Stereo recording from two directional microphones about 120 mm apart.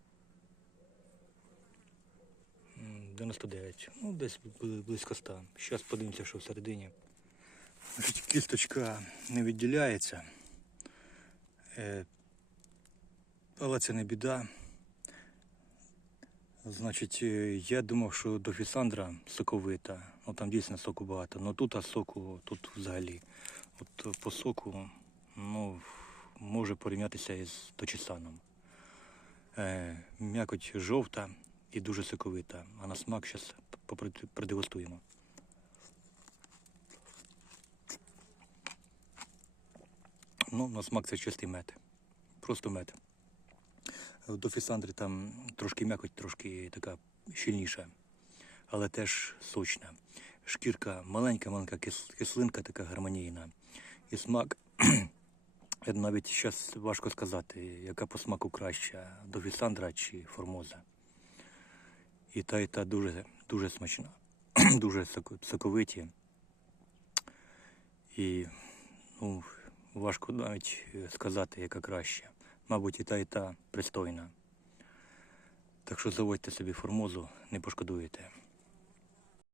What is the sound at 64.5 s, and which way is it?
Speech, 25° left (ahead or behind).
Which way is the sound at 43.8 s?
35° left (ahead or behind).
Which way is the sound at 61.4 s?
15° left (ahead or behind).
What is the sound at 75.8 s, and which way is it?
Speech, 10° left (ahead or behind).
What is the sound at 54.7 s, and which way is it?
Throat clearing, 20° left (ahead or behind).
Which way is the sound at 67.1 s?
10° left (ahead or behind).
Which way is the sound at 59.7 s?
15° left (ahead or behind).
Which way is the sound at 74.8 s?
10° left (ahead or behind).